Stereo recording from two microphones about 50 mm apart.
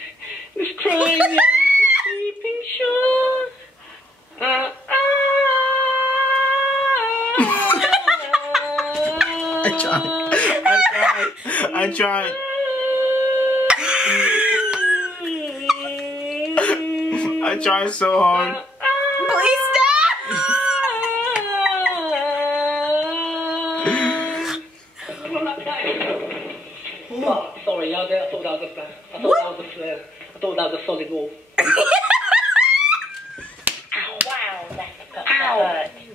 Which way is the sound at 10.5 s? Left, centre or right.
Right.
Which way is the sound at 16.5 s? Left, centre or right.
Left.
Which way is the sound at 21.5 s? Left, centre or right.
Centre.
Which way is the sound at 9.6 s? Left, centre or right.
Left.